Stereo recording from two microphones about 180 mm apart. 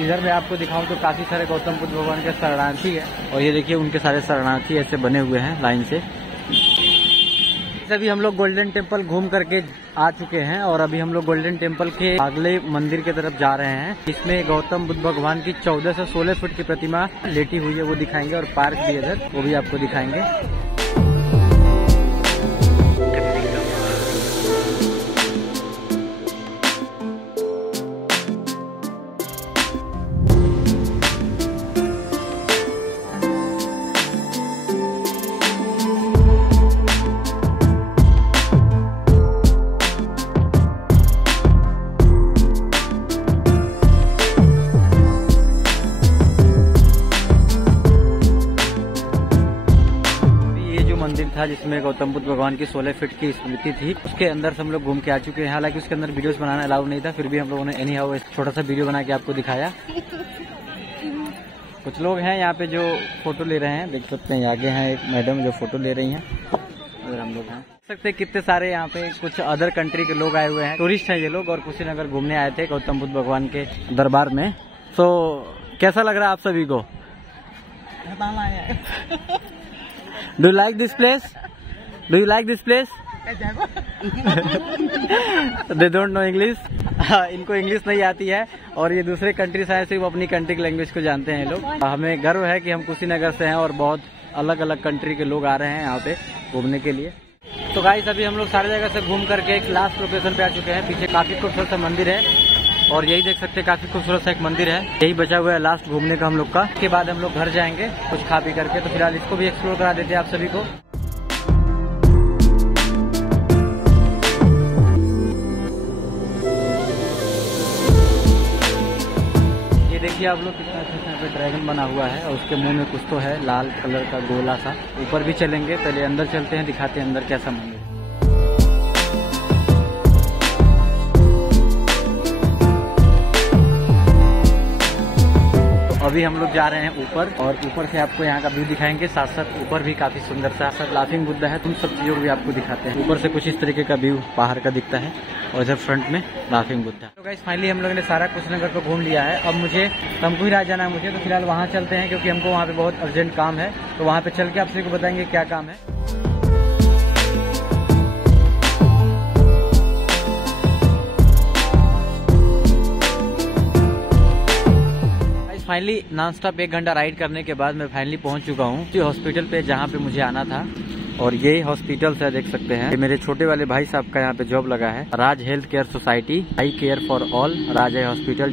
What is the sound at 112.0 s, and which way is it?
Music, centre (ahead or behind).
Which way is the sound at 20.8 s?
Centre (ahead or behind).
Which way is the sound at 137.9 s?
15° right (ahead or behind).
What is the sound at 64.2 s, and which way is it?
Speech, 20° right (ahead or behind).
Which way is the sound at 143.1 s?
10° right (ahead or behind).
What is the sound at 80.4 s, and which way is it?
Speech, 15° right (ahead or behind).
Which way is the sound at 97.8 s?
Centre (ahead or behind).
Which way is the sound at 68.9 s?
70° right (ahead or behind).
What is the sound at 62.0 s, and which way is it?
A man's voice, 5° right (ahead or behind).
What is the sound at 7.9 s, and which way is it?
A man's voice, 5° right (ahead or behind).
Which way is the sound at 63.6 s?
Centre (ahead or behind).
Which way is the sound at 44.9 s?
Centre (ahead or behind).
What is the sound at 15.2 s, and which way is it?
A man's voice, 5° right (ahead or behind).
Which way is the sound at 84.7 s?
15° right (ahead or behind).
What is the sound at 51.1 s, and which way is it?
A man's voice, centre (ahead or behind).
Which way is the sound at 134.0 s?
Centre (ahead or behind).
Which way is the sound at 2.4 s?
Centre (ahead or behind).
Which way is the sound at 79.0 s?
40° right (ahead or behind).